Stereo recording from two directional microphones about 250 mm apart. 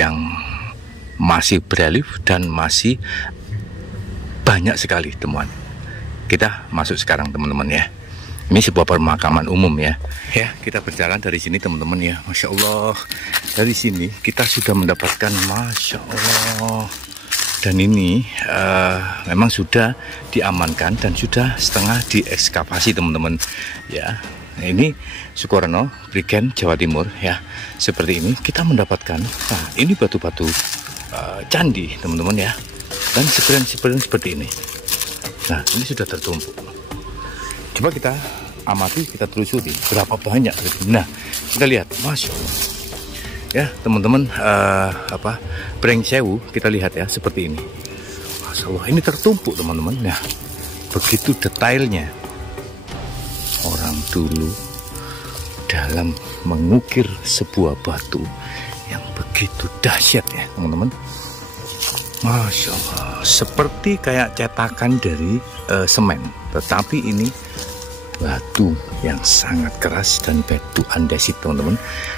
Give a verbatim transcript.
yang masih beralif dan masih banyak sekali temuan. Kita masuk sekarang teman-teman ya. Ini sebuah pemakaman umum ya. Ya, kita berjalan dari sini teman-teman ya. Masya Allah, dari sini kita sudah mendapatkan, Masya Allah. Dan ini uh, memang sudah diamankan dan sudah setengah diekskavasi teman-teman ya. Ini Sukorno, Prigen, Jawa Timur ya. Seperti ini kita mendapatkan, nah ini batu-batu uh, candi teman-teman ya. Dan seperti seperti ini. Nah ini sudah tertumpuk. Coba kita amati, kita telusuri berapa banyak. Nah kita lihat, Masya Allah ya teman-teman, uh, apa Breng Sewu kita lihat ya seperti ini. Masya Allah, ini tertumpuk teman-teman. Nah begitu detailnya orang dulu dalam mengukir sebuah batu yang begitu dahsyat ya teman-teman. Masya Allah, seperti kayak cetakan dari uh, semen, tetapi ini batu yang sangat keras dan batu andesit teman-teman.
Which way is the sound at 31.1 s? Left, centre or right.
Centre.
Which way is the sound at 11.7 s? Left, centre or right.
Right.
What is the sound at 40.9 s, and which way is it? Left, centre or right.
Speech, centre.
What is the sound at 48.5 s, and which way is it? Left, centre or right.
Speech, centre.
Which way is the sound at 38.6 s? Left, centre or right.
Right.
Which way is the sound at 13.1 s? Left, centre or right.
Centre.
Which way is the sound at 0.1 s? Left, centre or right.
Right.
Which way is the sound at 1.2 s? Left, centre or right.
Centre.